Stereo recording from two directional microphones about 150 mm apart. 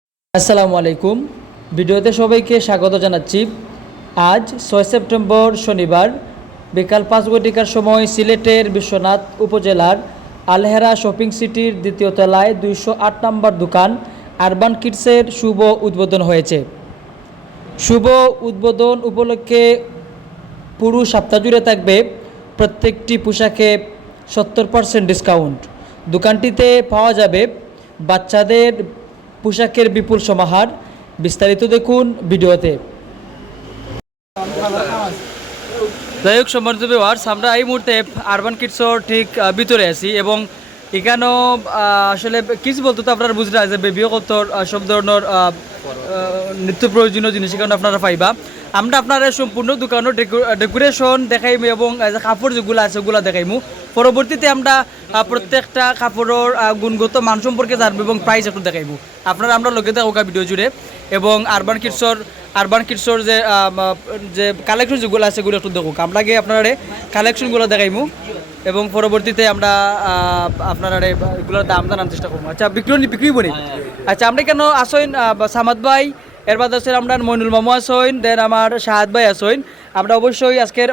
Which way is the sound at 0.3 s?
45° right (ahead or behind).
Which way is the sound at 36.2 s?
Centre (ahead or behind).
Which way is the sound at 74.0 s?
5° left (ahead or behind).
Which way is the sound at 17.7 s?
40° right (ahead or behind).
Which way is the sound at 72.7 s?
30° left (ahead or behind).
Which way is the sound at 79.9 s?
15° right (ahead or behind).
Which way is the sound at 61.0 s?
Centre (ahead or behind).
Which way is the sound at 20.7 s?
30° right (ahead or behind).